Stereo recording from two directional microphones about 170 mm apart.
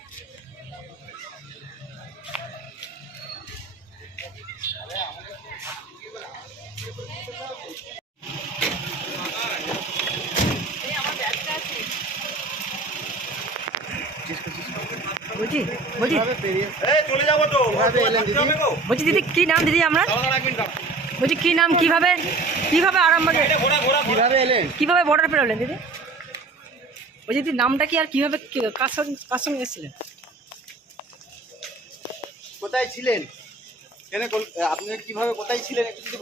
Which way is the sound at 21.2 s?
Centre (ahead or behind).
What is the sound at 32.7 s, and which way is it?
Speech, 5° left (ahead or behind).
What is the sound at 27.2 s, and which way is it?
Speech, 5° right (ahead or behind).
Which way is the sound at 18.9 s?
Centre (ahead or behind).